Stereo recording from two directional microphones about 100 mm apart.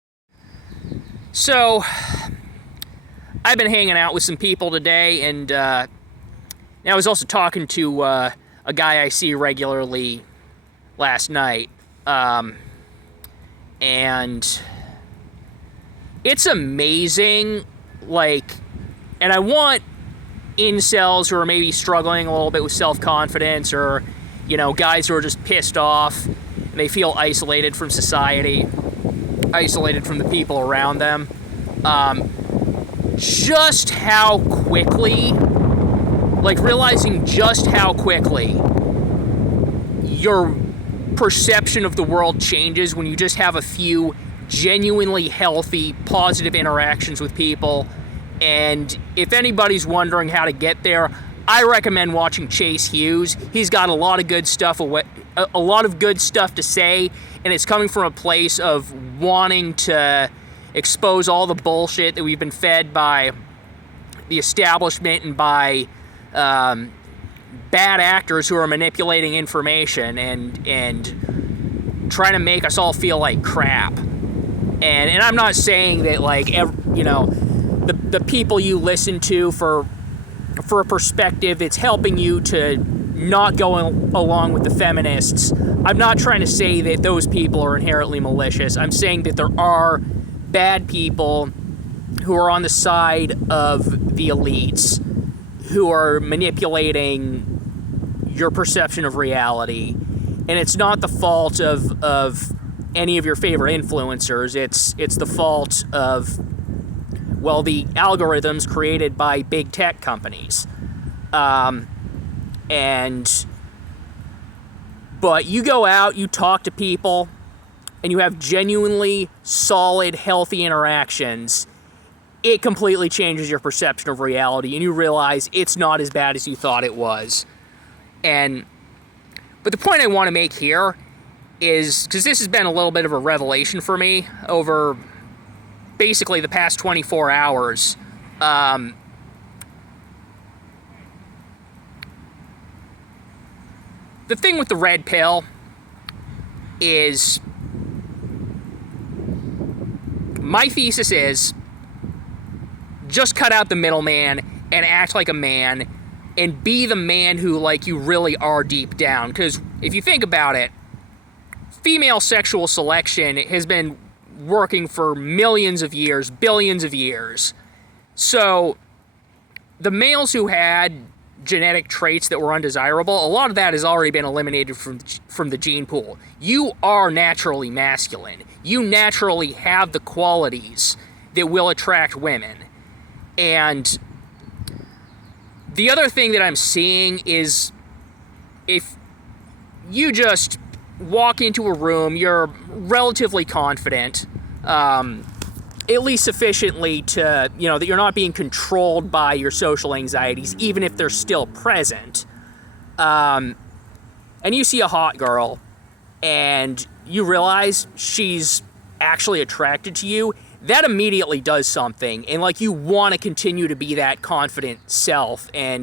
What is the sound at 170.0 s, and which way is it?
Speech, 40° left (ahead or behind).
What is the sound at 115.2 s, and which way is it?
Speech, 30° left (ahead or behind).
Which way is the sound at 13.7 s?
30° left (ahead or behind).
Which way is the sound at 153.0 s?
45° left (ahead or behind).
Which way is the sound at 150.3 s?
40° left (ahead or behind).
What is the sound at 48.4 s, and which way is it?
Speech, 30° left (ahead or behind).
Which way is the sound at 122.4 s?
25° left (ahead or behind).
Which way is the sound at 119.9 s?
30° left (ahead or behind).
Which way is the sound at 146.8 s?
40° left (ahead or behind).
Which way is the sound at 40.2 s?
40° left (ahead or behind).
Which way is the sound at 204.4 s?
35° left (ahead or behind).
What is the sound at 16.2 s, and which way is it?
Speech, 40° left (ahead or behind).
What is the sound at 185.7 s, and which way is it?
Speech, 40° left (ahead or behind).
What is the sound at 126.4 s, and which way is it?
Speech, 40° left (ahead or behind).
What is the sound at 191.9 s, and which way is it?
Speech, 40° left (ahead or behind).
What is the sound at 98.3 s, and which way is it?
Speech, 35° left (ahead or behind).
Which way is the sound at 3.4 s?
35° left (ahead or behind).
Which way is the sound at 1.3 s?
40° left (ahead or behind).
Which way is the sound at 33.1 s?
40° left (ahead or behind).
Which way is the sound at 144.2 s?
40° left (ahead or behind).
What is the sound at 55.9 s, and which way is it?
Speech, 35° left (ahead or behind).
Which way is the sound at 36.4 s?
35° left (ahead or behind).